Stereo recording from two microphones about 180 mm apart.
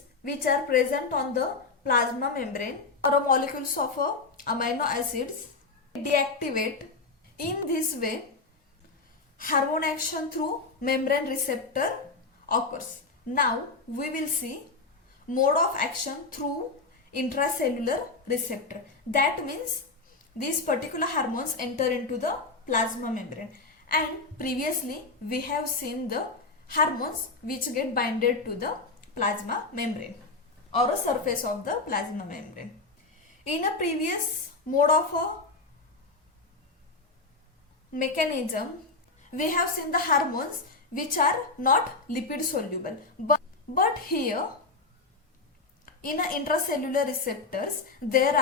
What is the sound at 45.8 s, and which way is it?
A woman's voice, 50° left (ahead or behind).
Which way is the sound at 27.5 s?
55° left (ahead or behind).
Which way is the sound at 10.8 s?
55° left (ahead or behind).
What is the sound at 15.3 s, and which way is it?
A woman's voice, 45° left (ahead or behind).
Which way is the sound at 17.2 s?
50° left (ahead or behind).